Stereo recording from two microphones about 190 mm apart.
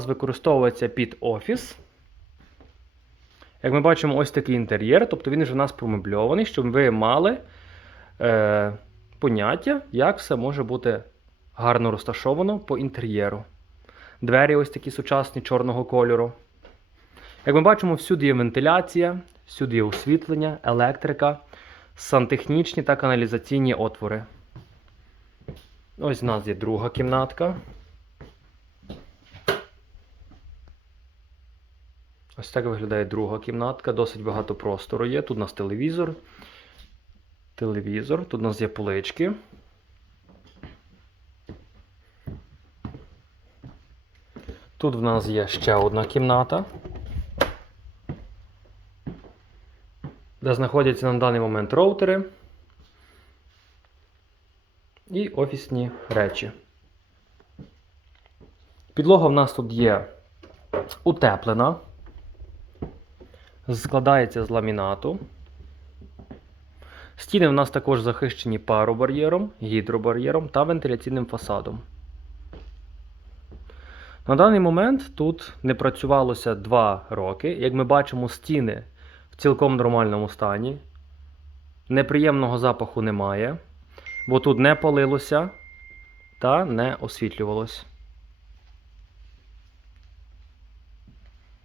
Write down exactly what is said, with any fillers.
використовується під офіс. Як ми бачимо, ось такий інтер'єр, тобто він вже у нас промебльований, щоб ви мали е, поняття, як все може бути гарно розташовано по інтер'єру. Двері ось такі сучасні, чорного кольору. Як ми бачимо, всюди є вентиляція, всюди є освітлення, електрика, сантехнічні та каналізаційні отвори. Ось у нас є друга кімнатка. Ось так виглядає друга кімнатка, досить багато простору є. Тут у нас телевізор, телевізор, тут у нас є полички. Тут в нас є ще одна кімната, де знаходяться на даний момент роутери і офісні речі. Підлога в нас тут є утеплена, складається з ламінату. Стіни в нас також захищені паробар'єром, гідробар'єром та вентиляційним фасадом. На даний момент тут не працювалося два роки. Як ми бачимо, стіни в цілком нормальному стані. Неприємного запаху немає, бо тут не палилося та не освітлювалося.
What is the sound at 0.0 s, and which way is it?
Speech, 5° left (ahead or behind).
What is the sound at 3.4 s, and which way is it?
Speech, centre (ahead or behind).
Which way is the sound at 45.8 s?
25° left (ahead or behind).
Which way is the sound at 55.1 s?
Centre (ahead or behind).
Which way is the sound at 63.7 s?
5° right (ahead or behind).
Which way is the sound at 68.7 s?
10° right (ahead or behind).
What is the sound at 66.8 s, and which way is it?
Speech, 5° left (ahead or behind).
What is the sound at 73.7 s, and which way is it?
Speech, 5° right (ahead or behind).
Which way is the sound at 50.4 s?
5° left (ahead or behind).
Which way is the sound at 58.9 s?
30° left (ahead or behind).